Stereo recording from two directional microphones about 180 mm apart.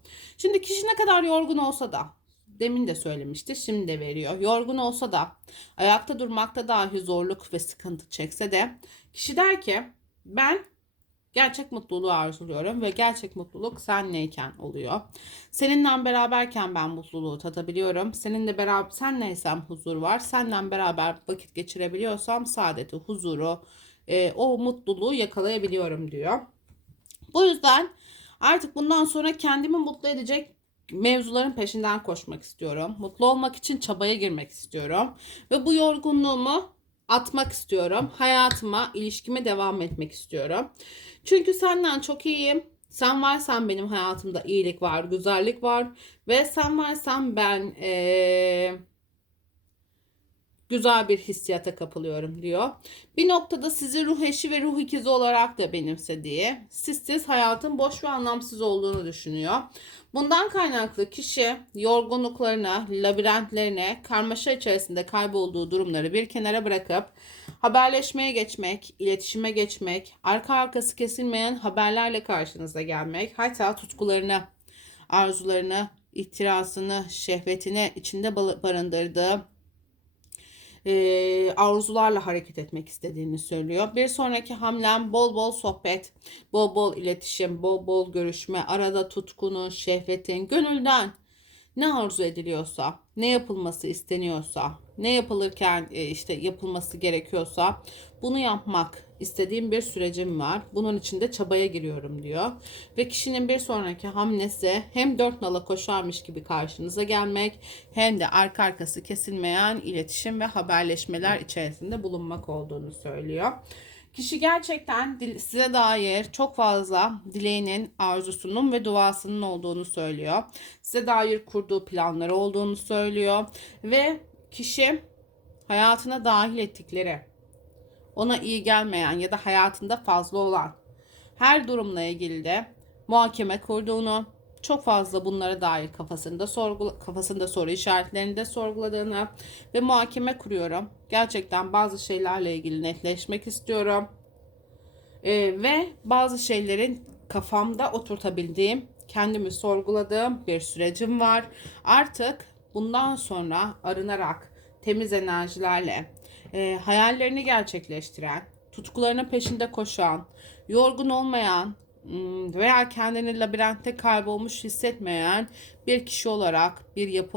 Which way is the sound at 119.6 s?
40° left (ahead or behind).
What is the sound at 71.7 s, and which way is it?
Speech, 35° left (ahead or behind).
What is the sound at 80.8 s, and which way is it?
Speech, 35° left (ahead or behind).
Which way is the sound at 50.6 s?
30° left (ahead or behind).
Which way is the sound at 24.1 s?
35° left (ahead or behind).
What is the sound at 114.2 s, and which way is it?
A woman's voice, 25° left (ahead or behind).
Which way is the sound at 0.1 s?
30° left (ahead or behind).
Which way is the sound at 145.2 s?
30° left (ahead or behind).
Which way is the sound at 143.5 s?
25° left (ahead or behind).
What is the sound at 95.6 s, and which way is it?
A woman's voice, 35° left (ahead or behind).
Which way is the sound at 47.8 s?
30° left (ahead or behind).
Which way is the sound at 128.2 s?
40° left (ahead or behind).